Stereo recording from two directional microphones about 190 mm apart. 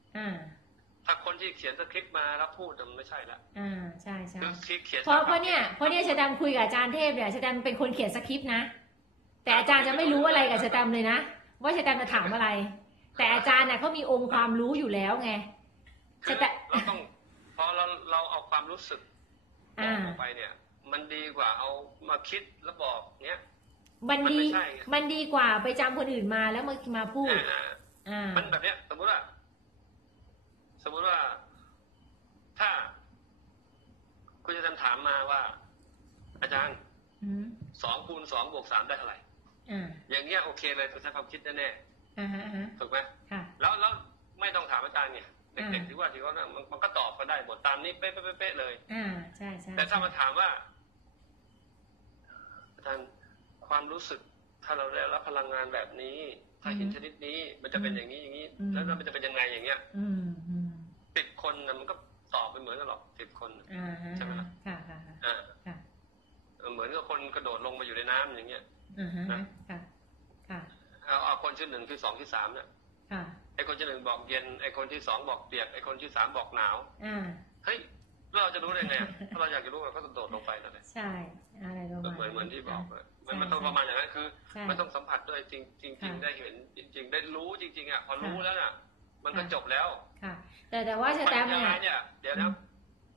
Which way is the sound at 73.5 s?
45° right (ahead or behind).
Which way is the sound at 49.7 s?
50° right (ahead or behind).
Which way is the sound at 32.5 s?
45° right (ahead or behind).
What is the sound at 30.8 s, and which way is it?
A man's voice, 45° right (ahead or behind).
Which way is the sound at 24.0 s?
Centre (ahead or behind).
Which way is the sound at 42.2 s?
Centre (ahead or behind).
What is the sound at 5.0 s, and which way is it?
A woman's voice, centre (ahead or behind).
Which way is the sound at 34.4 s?
50° right (ahead or behind).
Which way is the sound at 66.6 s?
45° right (ahead or behind).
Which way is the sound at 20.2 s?
50° right (ahead or behind).